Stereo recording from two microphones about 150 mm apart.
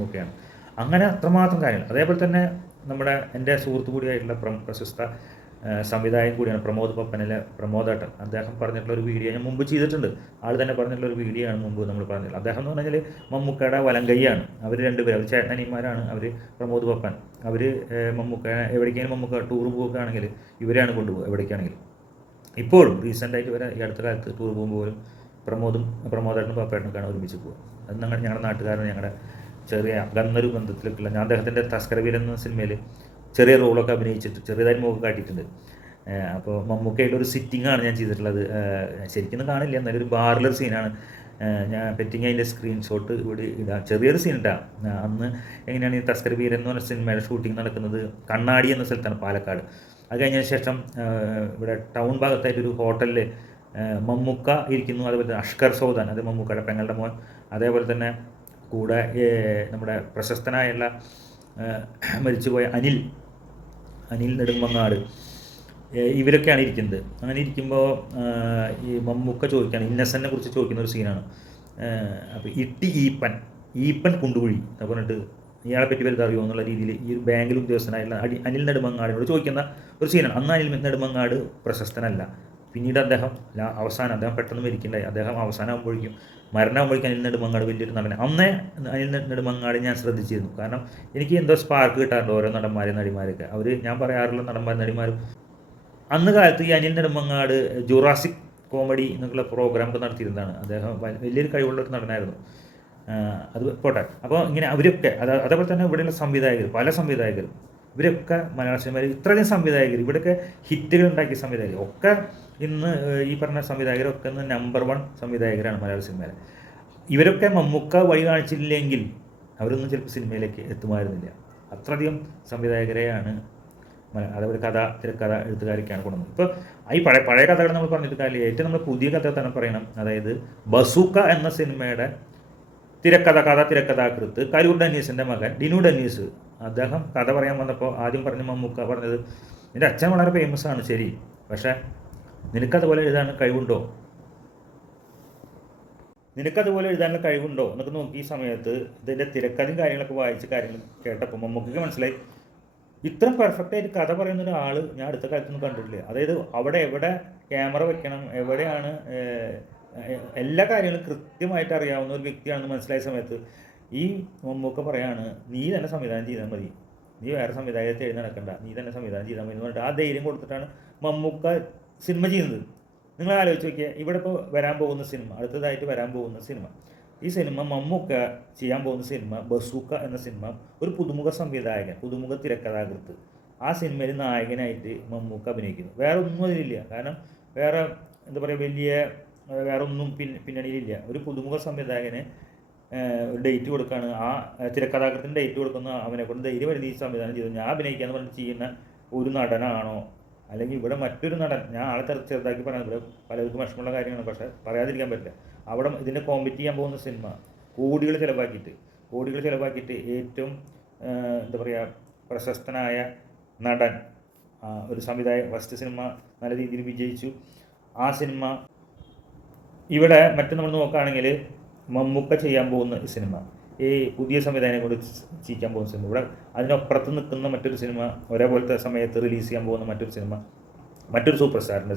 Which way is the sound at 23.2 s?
20° right (ahead or behind).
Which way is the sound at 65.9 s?
20° right (ahead or behind).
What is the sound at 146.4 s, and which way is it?
Speech, 20° right (ahead or behind).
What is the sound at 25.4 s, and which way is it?
A man's voice, 15° right (ahead or behind).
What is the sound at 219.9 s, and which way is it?
A man's voice, 20° right (ahead or behind).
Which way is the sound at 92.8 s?
15° right (ahead or behind).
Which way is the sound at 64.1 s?
20° right (ahead or behind).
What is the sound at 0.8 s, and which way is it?
Speech, 20° right (ahead or behind).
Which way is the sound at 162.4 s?
20° right (ahead or behind).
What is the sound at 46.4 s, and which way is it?
Speech, 20° right (ahead or behind).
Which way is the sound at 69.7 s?
20° right (ahead or behind).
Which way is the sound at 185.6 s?
20° right (ahead or behind).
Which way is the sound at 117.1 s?
20° right (ahead or behind).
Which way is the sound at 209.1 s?
20° right (ahead or behind).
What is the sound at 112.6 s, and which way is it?
Speech, 20° right (ahead or behind).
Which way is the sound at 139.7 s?
20° right (ahead or behind).